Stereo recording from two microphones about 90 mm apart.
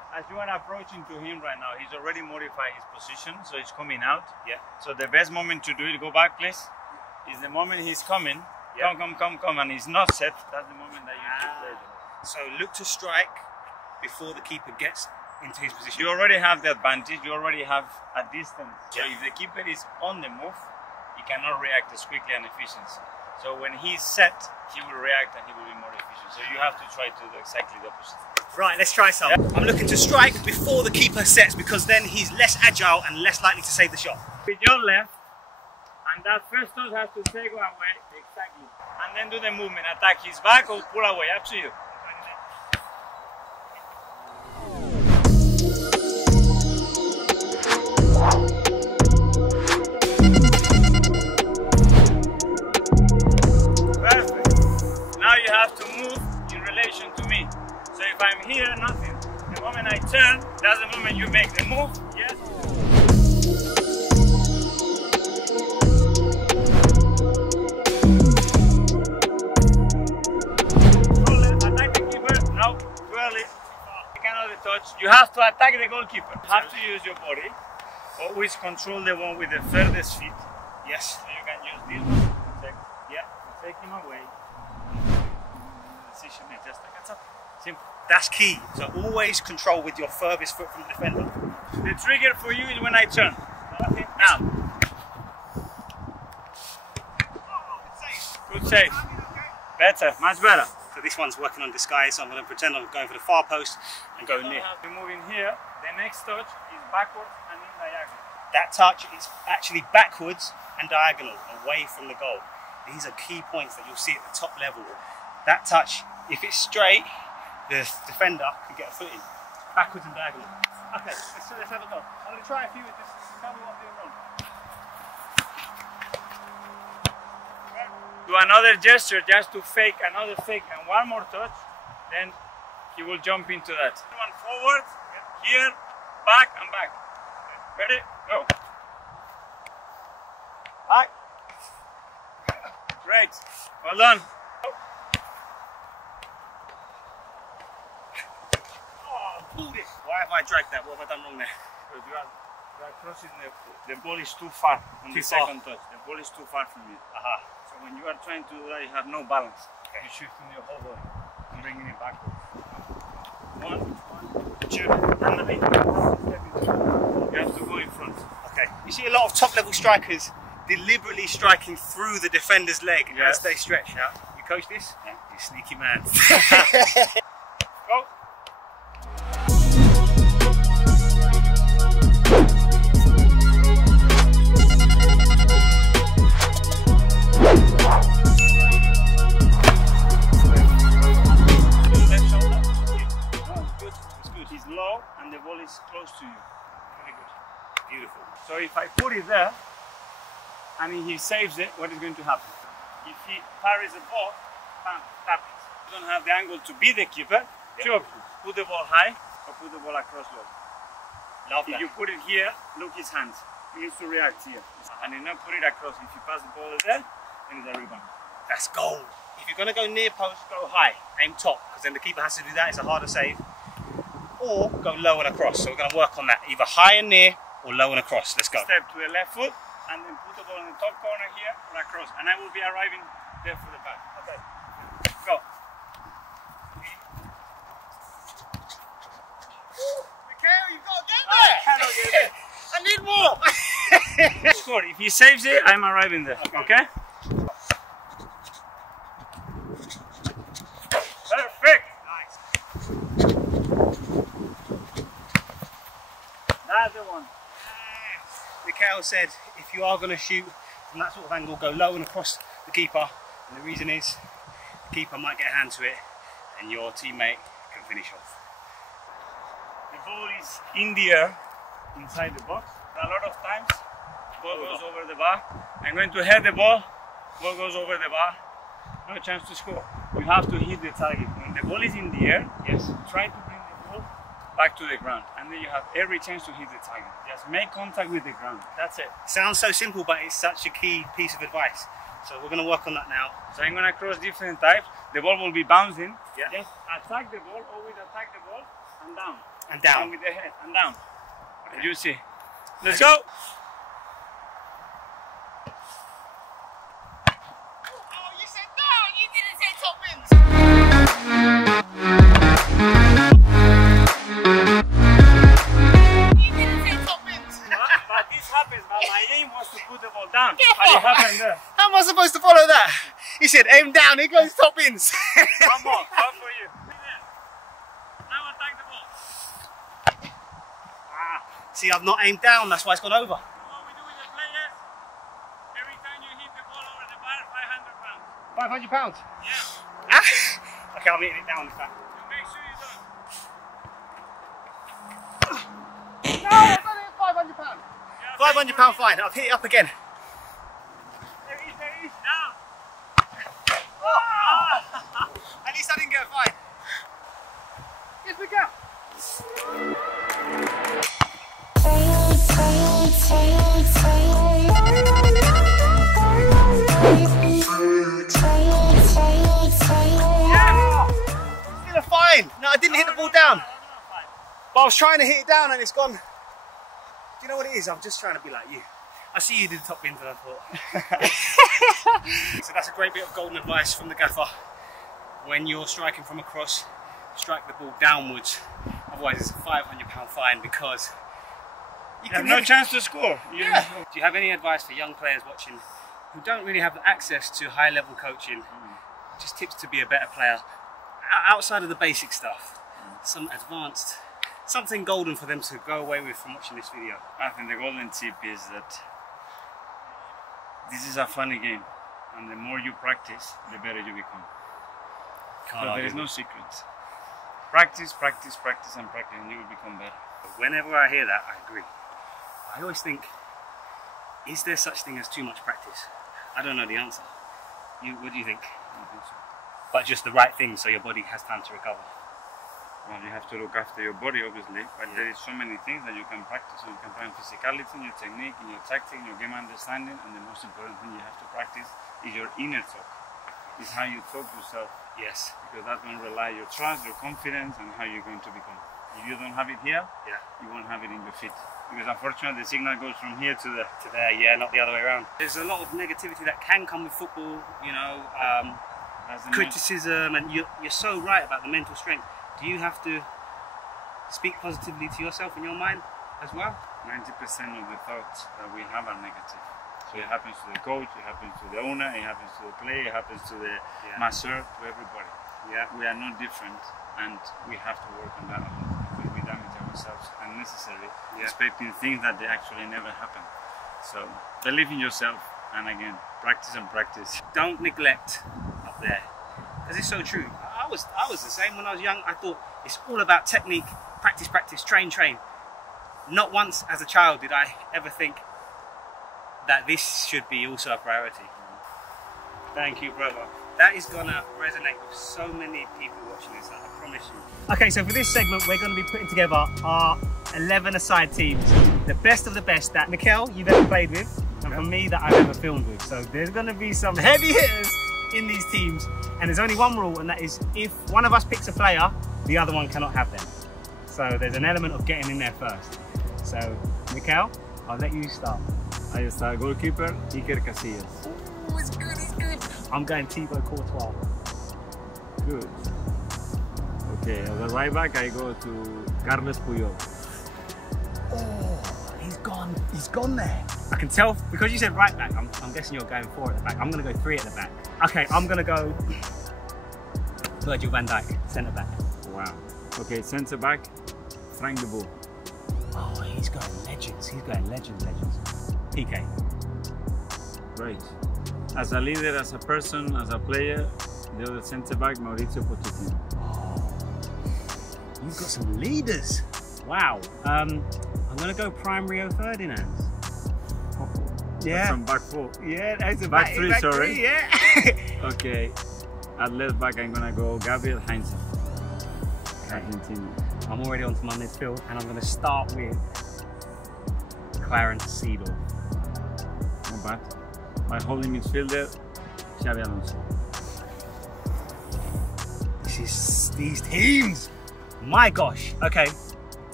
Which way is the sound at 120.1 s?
5° right (ahead or behind).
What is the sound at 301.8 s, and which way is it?
Speech, centre (ahead or behind).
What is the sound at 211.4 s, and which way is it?
Speech, 5° left (ahead or behind).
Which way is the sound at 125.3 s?
5° right (ahead or behind).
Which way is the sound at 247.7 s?
5° left (ahead or behind).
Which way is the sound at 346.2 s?
Centre (ahead or behind).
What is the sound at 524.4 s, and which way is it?
Speech, 5° left (ahead or behind).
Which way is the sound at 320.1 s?
20° left (ahead or behind).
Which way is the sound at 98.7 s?
10° left (ahead or behind).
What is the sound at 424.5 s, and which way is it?
Speech, 5° right (ahead or behind).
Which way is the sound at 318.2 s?
40° left (ahead or behind).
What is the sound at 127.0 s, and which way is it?
Chop, 15° right (ahead or behind).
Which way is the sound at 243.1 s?
Centre (ahead or behind).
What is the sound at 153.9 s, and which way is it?
Speech, 5° right (ahead or behind).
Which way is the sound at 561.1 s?
Centre (ahead or behind).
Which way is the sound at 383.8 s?
5° right (ahead or behind).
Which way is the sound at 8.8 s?
5° left (ahead or behind).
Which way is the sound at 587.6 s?
5° left (ahead or behind).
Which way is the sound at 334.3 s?
Centre (ahead or behind).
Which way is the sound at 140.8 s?
40° left (ahead or behind).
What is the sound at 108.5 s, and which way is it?
Speech, centre (ahead or behind).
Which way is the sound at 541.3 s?
Centre (ahead or behind).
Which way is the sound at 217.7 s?
10° right (ahead or behind).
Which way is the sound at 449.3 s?
Centre (ahead or behind).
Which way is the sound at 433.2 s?
10° left (ahead or behind).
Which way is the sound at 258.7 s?
10° left (ahead or behind).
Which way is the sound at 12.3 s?
Centre (ahead or behind).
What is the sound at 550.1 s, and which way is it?
Music, 5° left (ahead or behind).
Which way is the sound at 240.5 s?
30° left (ahead or behind).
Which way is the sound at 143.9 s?
Centre (ahead or behind).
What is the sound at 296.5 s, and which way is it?
Speech, centre (ahead or behind).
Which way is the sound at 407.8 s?
Centre (ahead or behind).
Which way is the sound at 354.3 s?
10° left (ahead or behind).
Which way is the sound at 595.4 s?
Centre (ahead or behind).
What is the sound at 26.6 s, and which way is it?
Speech, 10° left (ahead or behind).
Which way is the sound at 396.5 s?
10° right (ahead or behind).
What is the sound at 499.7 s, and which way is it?
Speech, 5° right (ahead or behind).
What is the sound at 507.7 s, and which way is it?
Speech, 5° left (ahead or behind).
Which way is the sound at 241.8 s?
Centre (ahead or behind).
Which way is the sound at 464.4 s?
5° right (ahead or behind).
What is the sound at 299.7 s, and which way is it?
A man's voice, 50° left (ahead or behind).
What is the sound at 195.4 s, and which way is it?
Speech, 10° left (ahead or behind).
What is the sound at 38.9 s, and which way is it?
Speech, 10° left (ahead or behind).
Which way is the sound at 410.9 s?
Centre (ahead or behind).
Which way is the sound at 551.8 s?
Centre (ahead or behind).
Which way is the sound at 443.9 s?
20° left (ahead or behind).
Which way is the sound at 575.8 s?
5° left (ahead or behind).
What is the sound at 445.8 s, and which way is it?
Speech, 10° left (ahead or behind).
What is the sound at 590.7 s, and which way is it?
Speech, centre (ahead or behind).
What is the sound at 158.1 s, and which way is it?
Speech, 5° right (ahead or behind).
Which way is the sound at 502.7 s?
Centre (ahead or behind).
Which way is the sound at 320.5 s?
25° right (ahead or behind).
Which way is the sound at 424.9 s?
15° right (ahead or behind).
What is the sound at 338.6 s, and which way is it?
Speech, 5° left (ahead or behind).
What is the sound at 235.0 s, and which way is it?
Chop, 20° left (ahead or behind).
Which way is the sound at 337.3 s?
Centre (ahead or behind).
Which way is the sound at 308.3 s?
30° right (ahead or behind).